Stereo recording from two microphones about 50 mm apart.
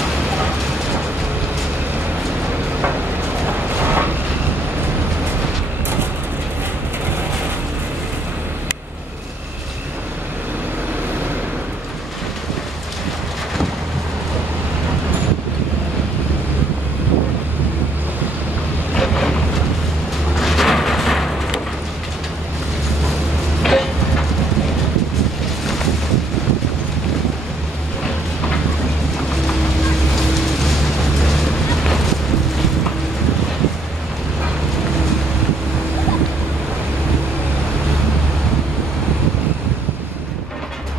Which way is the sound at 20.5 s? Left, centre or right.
Centre.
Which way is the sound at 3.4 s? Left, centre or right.
Right.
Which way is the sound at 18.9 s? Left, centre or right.
Centre.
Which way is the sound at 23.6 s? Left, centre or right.
Centre.